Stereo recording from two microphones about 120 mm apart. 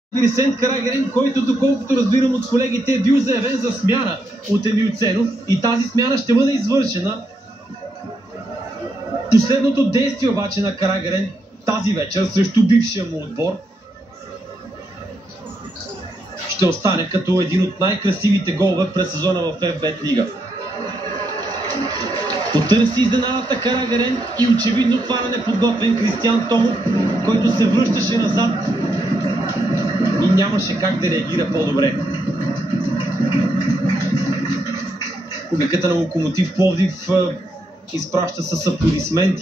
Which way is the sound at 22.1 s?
35° right (ahead or behind).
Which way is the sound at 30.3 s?
25° right (ahead or behind).